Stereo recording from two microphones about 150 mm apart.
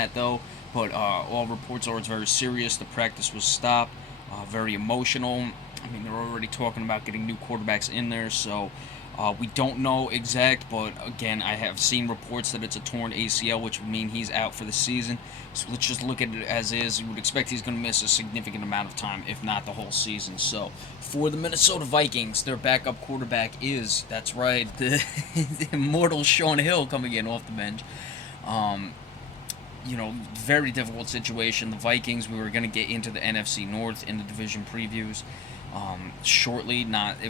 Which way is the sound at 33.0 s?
10° left (ahead or behind).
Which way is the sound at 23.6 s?
50° left (ahead or behind).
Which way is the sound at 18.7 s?
35° left (ahead or behind).